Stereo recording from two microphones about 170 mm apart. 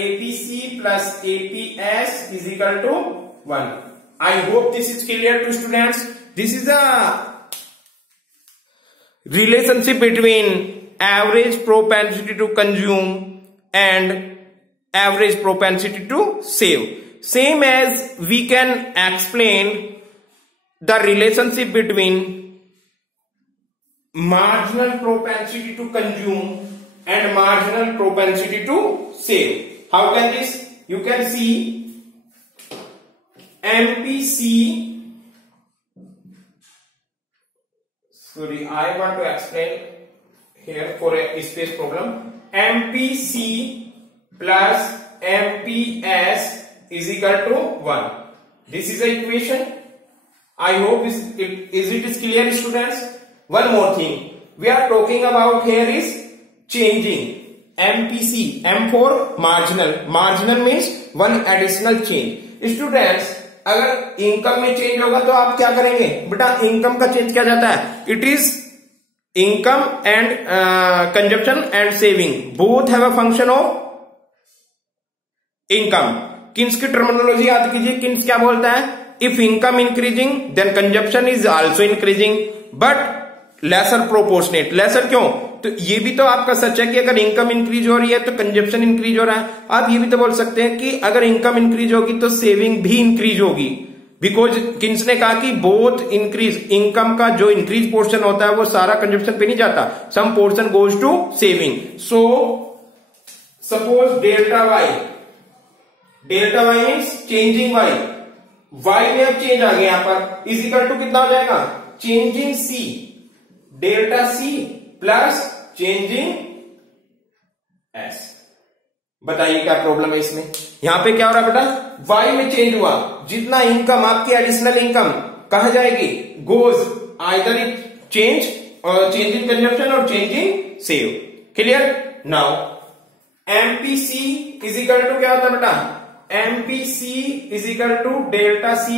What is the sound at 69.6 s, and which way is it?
Speech, 5° left (ahead or behind).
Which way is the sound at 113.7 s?
10° right (ahead or behind).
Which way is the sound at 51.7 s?
25° left (ahead or behind).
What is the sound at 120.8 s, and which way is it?
A woman's voice, centre (ahead or behind).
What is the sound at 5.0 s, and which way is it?
Speech, 40° left (ahead or behind).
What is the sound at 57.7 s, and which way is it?
Speech, 30° left (ahead or behind).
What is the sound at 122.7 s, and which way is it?
A man's voice, 10° left (ahead or behind).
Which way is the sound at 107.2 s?
15° right (ahead or behind).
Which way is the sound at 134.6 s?
10° left (ahead or behind).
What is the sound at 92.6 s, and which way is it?
A man's voice, 10° left (ahead or behind).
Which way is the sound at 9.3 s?
20° left (ahead or behind).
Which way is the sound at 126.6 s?
Centre (ahead or behind).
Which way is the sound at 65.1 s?
20° left (ahead or behind).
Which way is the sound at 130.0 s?
Centre (ahead or behind).